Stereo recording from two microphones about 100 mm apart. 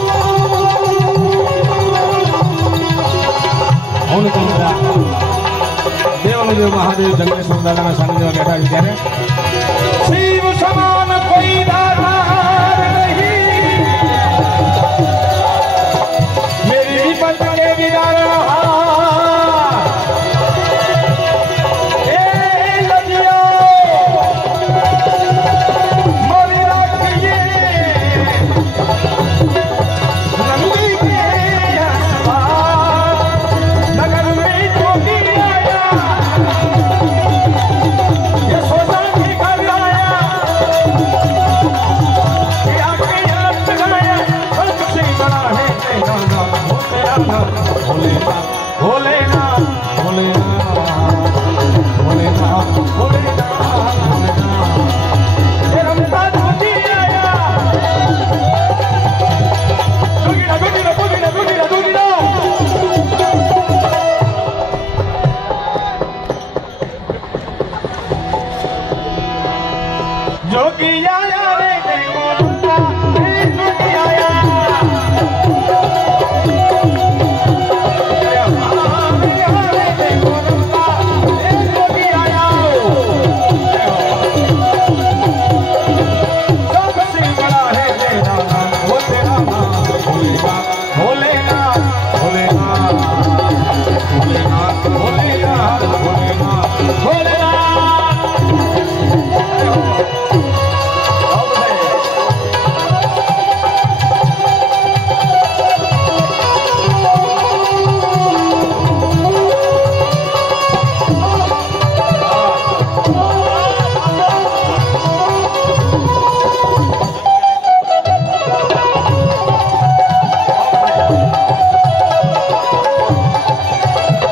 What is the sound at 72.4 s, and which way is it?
Music, 35° right (ahead or behind).